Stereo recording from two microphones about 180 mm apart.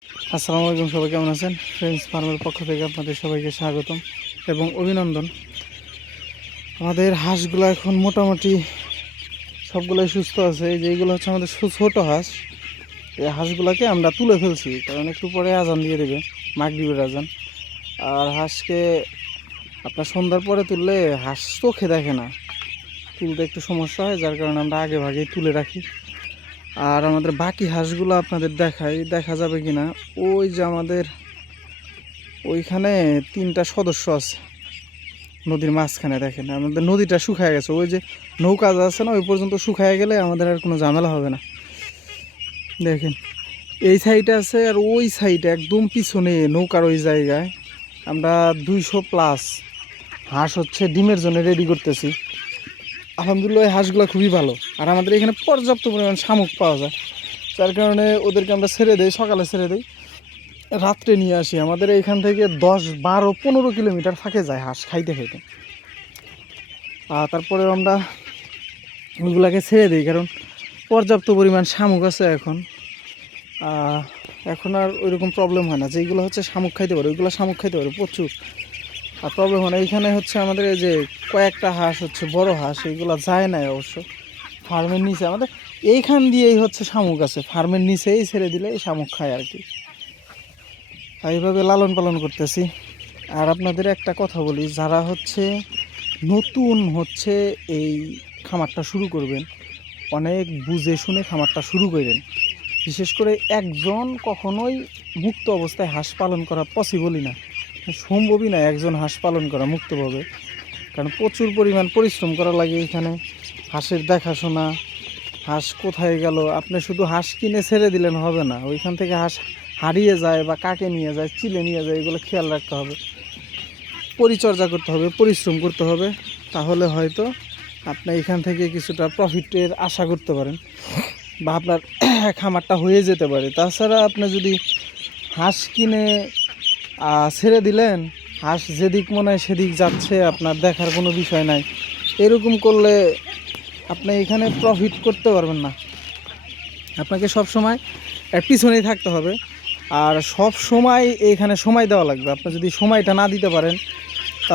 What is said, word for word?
আসসালামু আলাইকুম, সবাই কেমন আছেন? ফ্রেন্ডস ফার্মের পক্ষ থেকে আপনাদের সবাইকে স্বাগতম এবং অভিনন্দন। আমাদের হাঁসগুলো এখন মোটামুটি সবগুলোই সুস্থ আছে। এই যে এইগুলো হচ্ছে আমাদের ছোট হাঁস। এই হাঁসগুলোকে আমরা তুলে ফেলছি, কারণ একটু পরে আজান দিয়ে দেবে, মাগরিবের আজান। আর হাঁসকে আপনার সন্ধ্যার পরে তুললে হাঁস চোখে দেখে না, তুলতে একটু সমস্যা হয়, যার কারণে আমরা আগে ভাগেই তুলে রাখি। আর আমাদের বাকি হাঁসগুলো আপনাদের দেখাই, দেখা যাবে কি না। ওই যে আমাদের ওইখানে তিনটা সদস্য আছে নদীর মাঝখানে, দেখেন আমাদের নদীটা শুকায় গেছে। ওই যে নৌকা আছে না, ওই পর্যন্ত শুকায় গেলে আমাদের আর কোনো ঝামেলা হবে না। দেখেন এই সাইডে আছে, আর ওই সাইডে একদম পিছনে নৌকার ওই জায়গায় আমরা দুইশো প্লাস হাঁস হচ্ছে ডিমের জন্য রেডি করতেছি। আলহামদুলিল্লাহ এই হাঁসগুলো খুবই ভালো, আর আমাদের এখানে পর্যাপ্ত পরিমাণ শামুক পাওয়া যায়, যার কারণে ওদেরকে আমরা ছেড়ে দিই, সকালে ছেড়ে দিই, রাত্রে নিয়ে আসি। আমাদের এইখান থেকে দশ বারো পনেরো কিলোমিটার ফাঁকে যায় হাঁস খাইতে খাইতে। আর তারপরে আমরা ওইগুলাকে ছেড়ে দিই, কারণ পর্যাপ্ত পরিমাণ শামুক আছে এখন। এখন আর ওইরকম প্রবলেম হয় না, যেগুলো হচ্ছে শামুক খাইতে পারে ওইগুলো শামুক খাইতে পারে প্রচুর, আর প্রবলেম হয় না। এইখানে হচ্ছে আমাদের এই যে কয়েকটা হাঁস হচ্ছে বড় হাঁস, এইগুলো যায় না অবশ্য ফার্মের নিচে। আমাদের এইখান দিয়েই হচ্ছে শামুক আছে, ফার্মের নিচেই ছেড়ে দিলে শামুক খায় আর কি। এইভাবে লালন পালন করতেছি। আর আপনাদের একটা কথা বলি, যারা হচ্ছে নতুন হচ্ছে এই খামারটা শুরু করবেন, অনেক বুঝে শুনে খামারটা শুরু করেন। বিশেষ করে একজন কখনোই মুক্ত অবস্থায় হাঁস পালন করা পসিবলই না, সম্ভবই না একজন হাঁস পালন করা মুক্তভাবে, কারণ প্রচুর পরিমাণ পরিশ্রম করা লাগে এখানে। হাঁসের দেখাশোনা, হাঁস কোথায় গেল, আপনি শুধু হাঁস কিনে ছেড়ে দিলেন হবে না, ওইখান থেকে হাঁস হারিয়ে যায় বা কাকে নিয়ে যায়, চিলে নিয়ে যায়, এগুলো খেয়াল রাখতে হবে, পরিচর্যা করতে হবে, পরিশ্রম করতে হবে, তাহলে হয়তো আপনি এখান থেকে কিছুটা প্রফিটের আশা করতে পারেন বা আপনার খামারটা হয়ে যেতে পারে। তাছাড়া আপনি যদি হাঁস কিনে ছেড়ে দিলেন, হাঁস যেদিক মনে হয় সেদিক যাচ্ছে, আপনার দেখার কোনো বিষয় নাই, এরকম করলে আপনি এখানে প্রফিট করতে পারবেন না। আপনাকে সব সময় পিছনেই থাকতে হবে, আর সব সময় এখানে সময় দেওয়া লাগবে। আপনি যদি সময়টা না দিতে পারেন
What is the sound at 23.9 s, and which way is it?
A man's voice, centre (ahead or behind).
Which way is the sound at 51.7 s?
20° left (ahead or behind).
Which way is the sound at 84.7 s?
20° left (ahead or behind).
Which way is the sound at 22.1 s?
15° left (ahead or behind).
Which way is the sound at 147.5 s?
10° left (ahead or behind).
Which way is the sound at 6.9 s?
10° left (ahead or behind).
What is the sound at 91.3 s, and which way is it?
Speech, 25° left (ahead or behind).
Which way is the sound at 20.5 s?
30° left (ahead or behind).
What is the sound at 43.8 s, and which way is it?
A man's voice, 15° left (ahead or behind).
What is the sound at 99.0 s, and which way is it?
Speech, 15° left (ahead or behind).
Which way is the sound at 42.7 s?
25° left (ahead or behind).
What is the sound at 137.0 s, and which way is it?
Speech, 25° left (ahead or behind).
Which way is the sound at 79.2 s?
15° left (ahead or behind).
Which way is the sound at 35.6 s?
10° left (ahead or behind).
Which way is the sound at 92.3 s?
10° left (ahead or behind).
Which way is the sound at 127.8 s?
30° left (ahead or behind).